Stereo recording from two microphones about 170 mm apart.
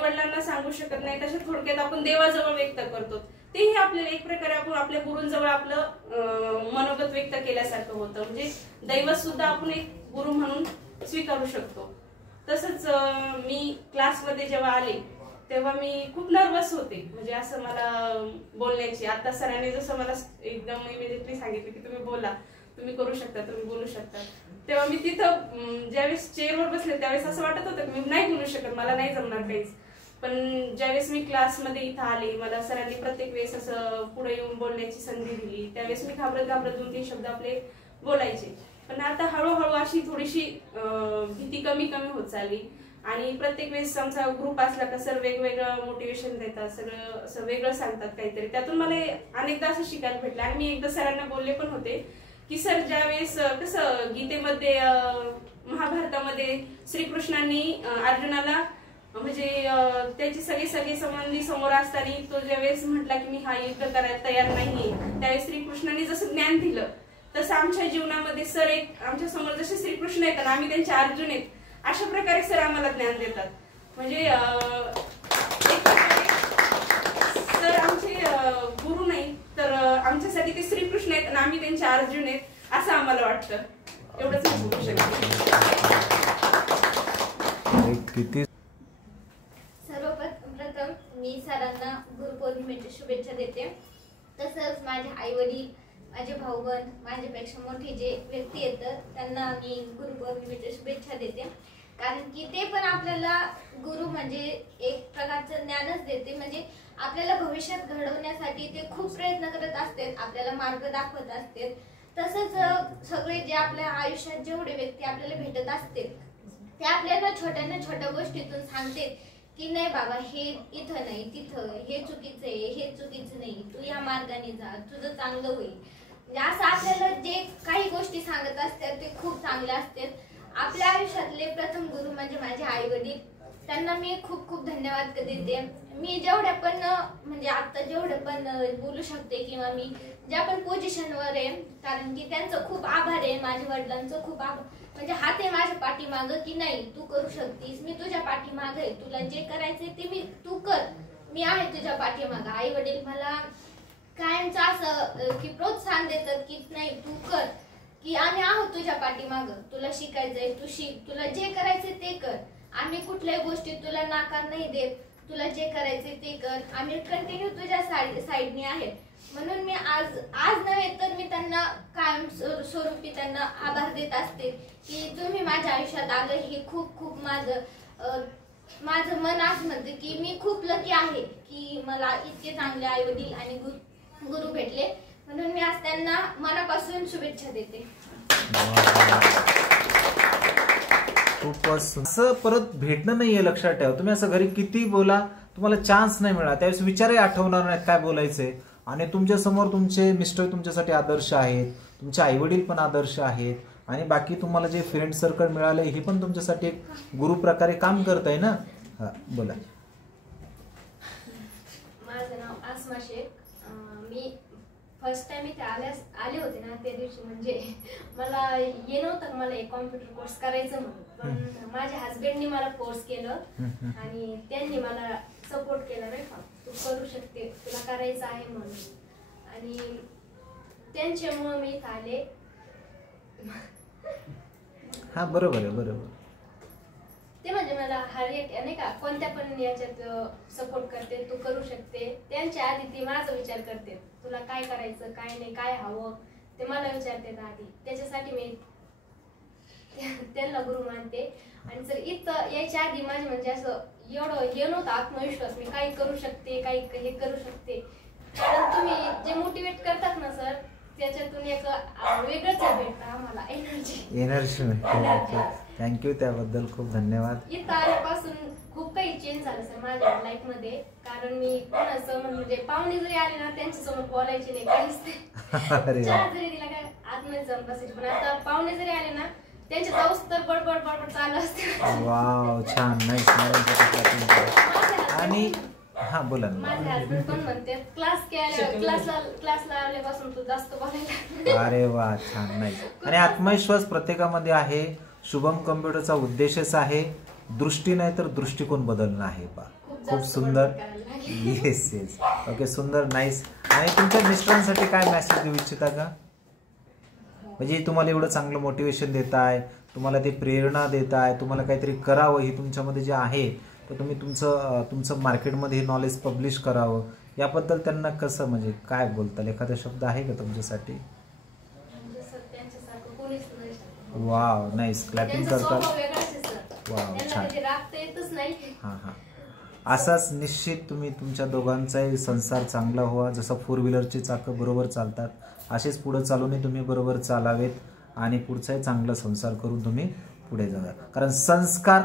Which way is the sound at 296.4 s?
15° left (ahead or behind).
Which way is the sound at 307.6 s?
15° left (ahead or behind).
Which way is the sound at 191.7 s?
15° left (ahead or behind).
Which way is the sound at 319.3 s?
15° left (ahead or behind).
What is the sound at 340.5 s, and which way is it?
Speech, 15° left (ahead or behind).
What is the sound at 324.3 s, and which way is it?
Speech, 15° left (ahead or behind).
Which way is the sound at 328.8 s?
15° left (ahead or behind).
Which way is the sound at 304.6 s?
15° left (ahead or behind).